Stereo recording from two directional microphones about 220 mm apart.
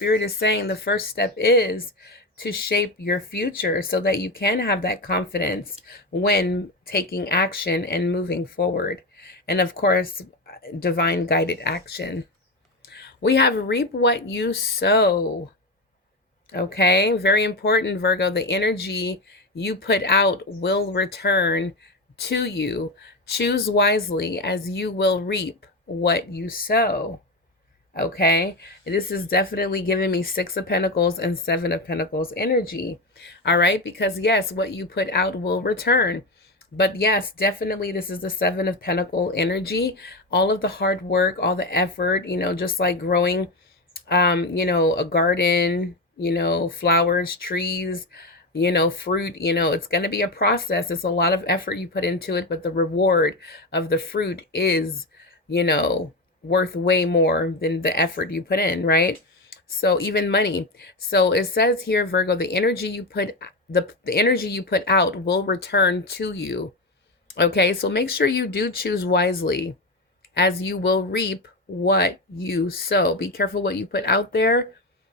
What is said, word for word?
Spirit is saying the first step is to shape your future so that you can have that confidence when taking action and moving forward. And of course, divine guided action. We have reap what you sow. Okay, very important, Virgo. The energy you put out will return to you. Choose wisely, as you will reap what you sow. Okay, this is definitely giving me Six of Pentacles and Seven of Pentacles energy. All right, because yes, what you put out will return. But yes, definitely this is the Seven of Pentacles energy. All of the hard work, all the effort, you know, just like growing, um, you know, a garden, you know, flowers, trees, you know, fruit, you know, it's going to be a process. It's a lot of effort you put into it, but the reward of the fruit is, you know, worth way more than the effort you put in, right? So even money. So it says here, Virgo, the energy you put, the, the energy you put out will return to you. Okay, so make sure you do choose wisely, as you will reap what you sow. Be careful what you put out there.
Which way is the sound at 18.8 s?
45° left (ahead or behind).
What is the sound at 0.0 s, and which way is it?
Speech, 45° left (ahead or behind).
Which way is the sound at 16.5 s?
45° left (ahead or behind).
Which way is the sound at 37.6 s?
40° left (ahead or behind).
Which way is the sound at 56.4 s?
45° left (ahead or behind).